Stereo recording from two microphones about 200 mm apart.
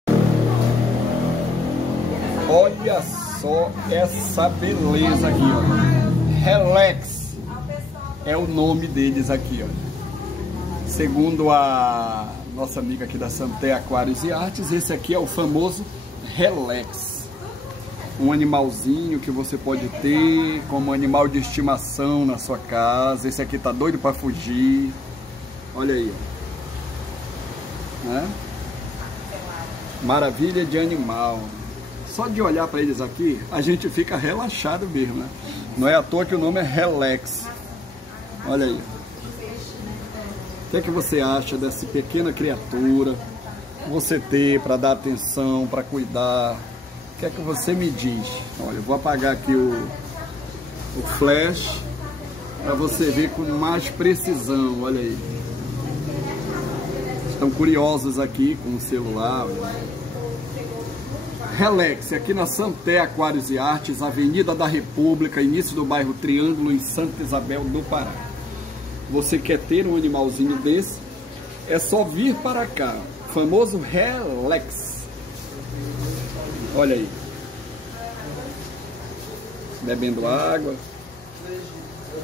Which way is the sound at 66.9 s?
30° right (ahead or behind).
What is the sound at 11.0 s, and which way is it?
Speech, 15° right (ahead or behind).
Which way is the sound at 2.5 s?
20° right (ahead or behind).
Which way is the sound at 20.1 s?
25° right (ahead or behind).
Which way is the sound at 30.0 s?
25° right (ahead or behind).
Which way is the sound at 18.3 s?
25° right (ahead or behind).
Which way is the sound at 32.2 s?
10° right (ahead or behind).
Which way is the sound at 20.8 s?
20° right (ahead or behind).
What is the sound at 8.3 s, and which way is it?
Speech, 20° right (ahead or behind).